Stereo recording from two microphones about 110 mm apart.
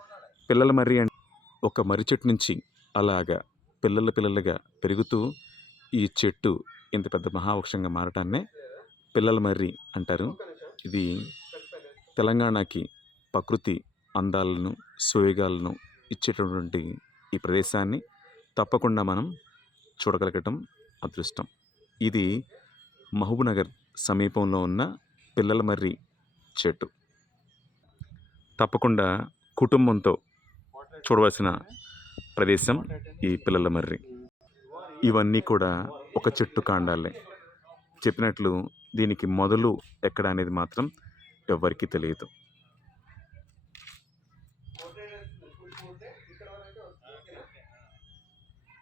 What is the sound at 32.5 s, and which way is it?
Speech, 15° left (ahead or behind).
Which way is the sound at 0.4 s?
35° left (ahead or behind).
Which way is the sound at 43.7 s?
25° left (ahead or behind).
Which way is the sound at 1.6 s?
50° left (ahead or behind).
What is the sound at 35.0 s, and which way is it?
Speech, 30° left (ahead or behind).